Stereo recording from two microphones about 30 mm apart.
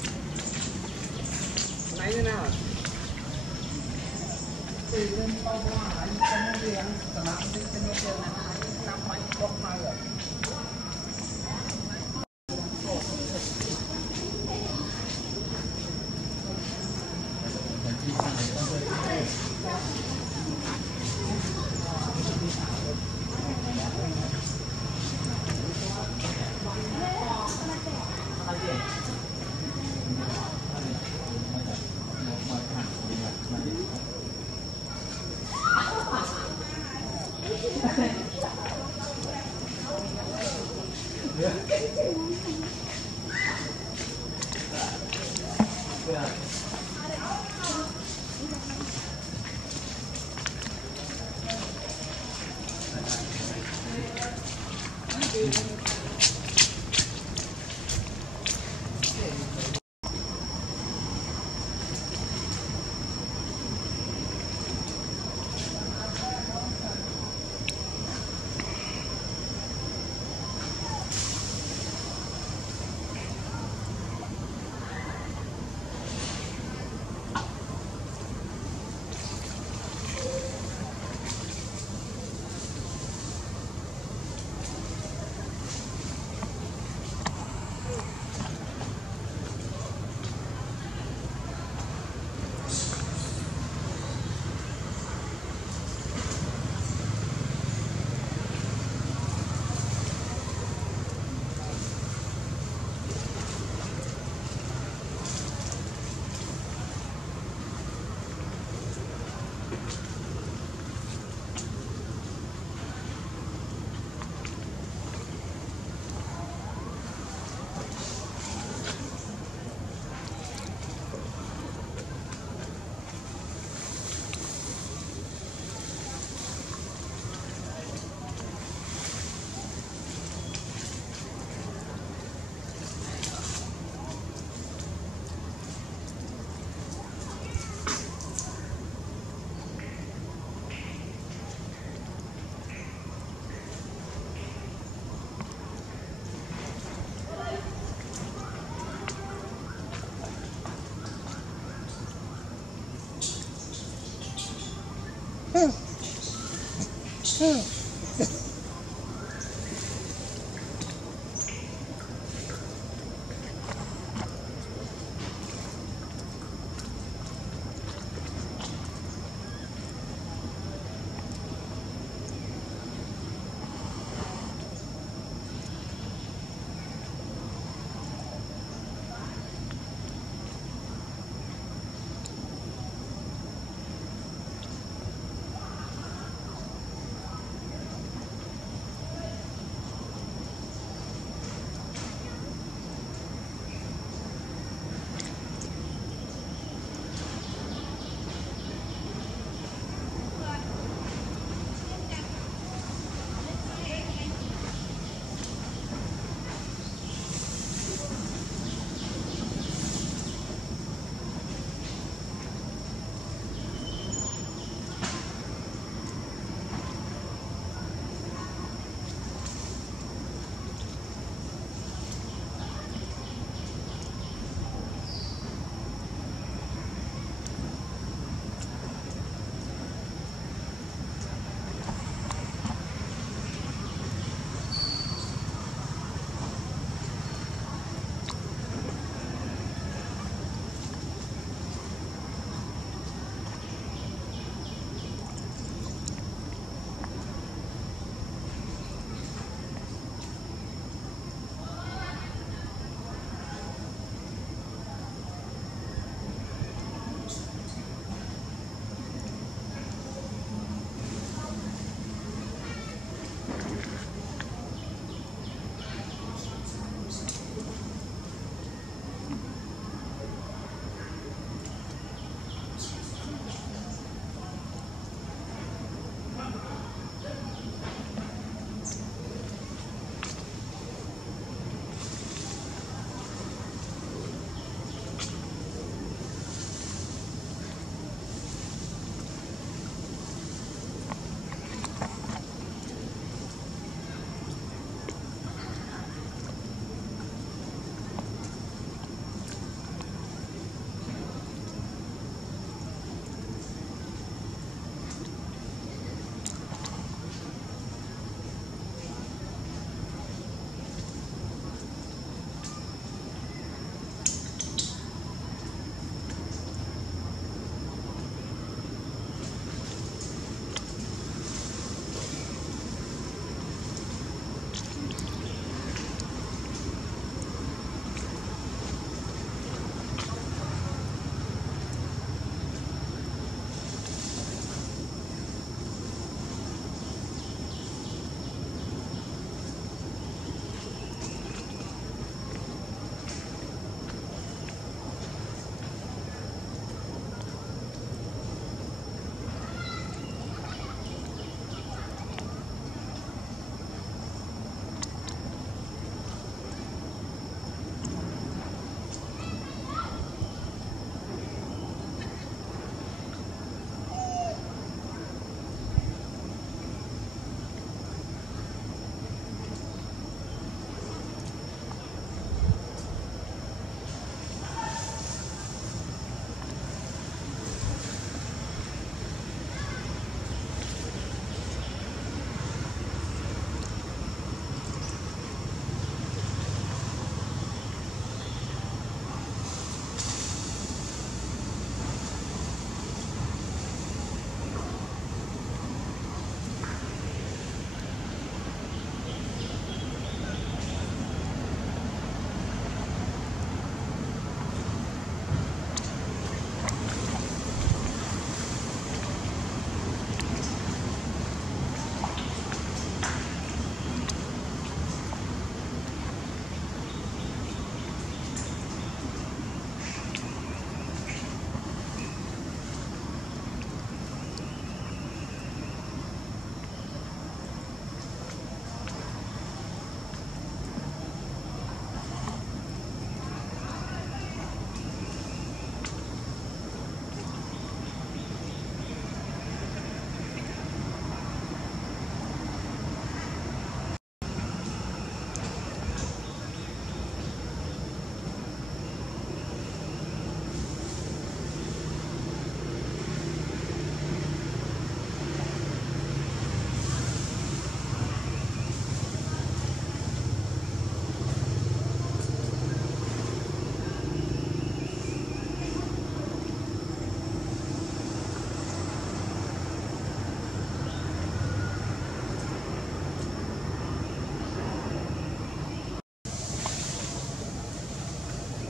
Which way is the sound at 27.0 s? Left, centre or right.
Centre.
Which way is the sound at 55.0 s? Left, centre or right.
Left.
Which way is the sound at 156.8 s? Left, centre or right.
Centre.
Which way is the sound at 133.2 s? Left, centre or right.
Centre.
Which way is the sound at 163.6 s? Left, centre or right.
Centre.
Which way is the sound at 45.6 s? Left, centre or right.
Centre.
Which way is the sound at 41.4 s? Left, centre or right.
Left.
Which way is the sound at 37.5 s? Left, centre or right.
Centre.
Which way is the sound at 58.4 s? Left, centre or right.
Left.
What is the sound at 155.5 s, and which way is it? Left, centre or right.
Babbling, centre.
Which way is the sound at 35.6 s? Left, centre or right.
Centre.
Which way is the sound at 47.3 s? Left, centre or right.
Centre.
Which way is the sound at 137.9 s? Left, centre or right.
Right.